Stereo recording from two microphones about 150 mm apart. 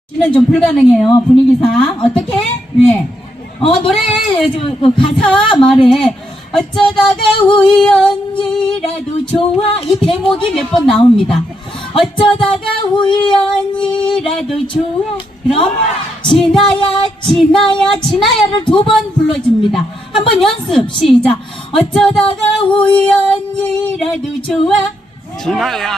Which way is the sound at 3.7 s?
5° left (ahead or behind).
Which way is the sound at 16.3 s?
Centre (ahead or behind).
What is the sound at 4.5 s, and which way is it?
Speech, 35° left (ahead or behind).